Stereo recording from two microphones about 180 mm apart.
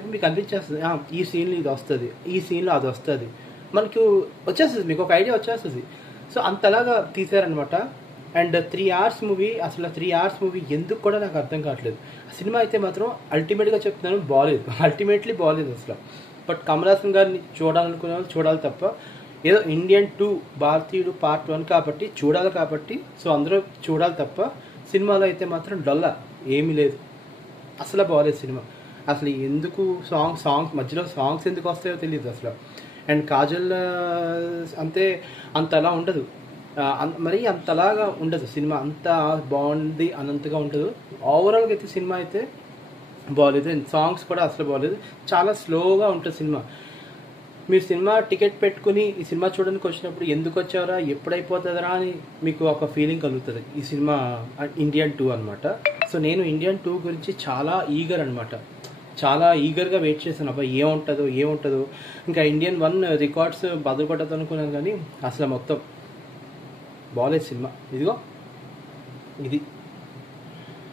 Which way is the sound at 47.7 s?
20° right (ahead or behind).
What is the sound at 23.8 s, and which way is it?
Speech, 20° right (ahead or behind).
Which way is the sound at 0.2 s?
25° right (ahead or behind).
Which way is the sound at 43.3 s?
20° right (ahead or behind).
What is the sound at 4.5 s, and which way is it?
Speech, 15° right (ahead or behind).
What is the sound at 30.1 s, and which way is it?
Speech, 25° right (ahead or behind).